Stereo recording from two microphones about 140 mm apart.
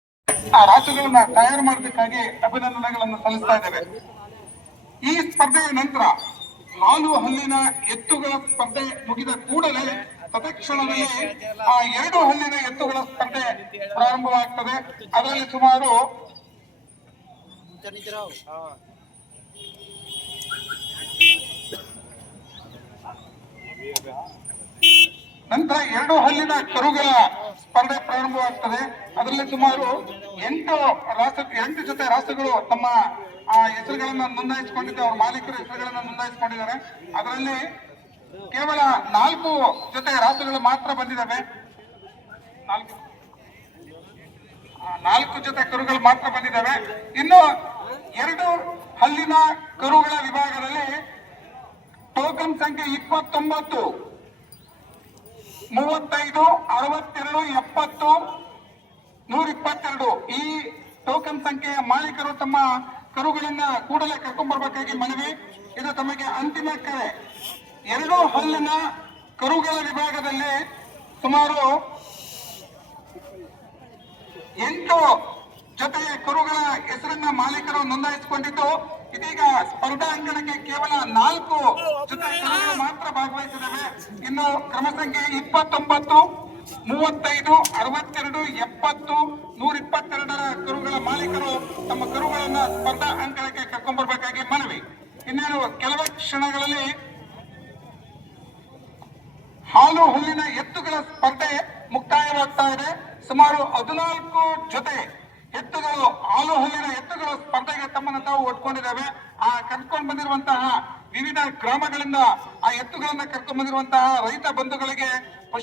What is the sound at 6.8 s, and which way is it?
A man's voice, 15° left (ahead or behind).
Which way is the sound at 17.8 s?
30° right (ahead or behind).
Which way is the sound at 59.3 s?
5° left (ahead or behind).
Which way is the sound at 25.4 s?
5° left (ahead or behind).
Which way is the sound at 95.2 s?
10° right (ahead or behind).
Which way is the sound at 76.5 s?
30° left (ahead or behind).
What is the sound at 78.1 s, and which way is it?
A man's voice, 30° left (ahead or behind).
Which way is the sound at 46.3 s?
5° right (ahead or behind).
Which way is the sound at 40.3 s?
20° left (ahead or behind).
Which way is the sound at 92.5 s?
15° right (ahead or behind).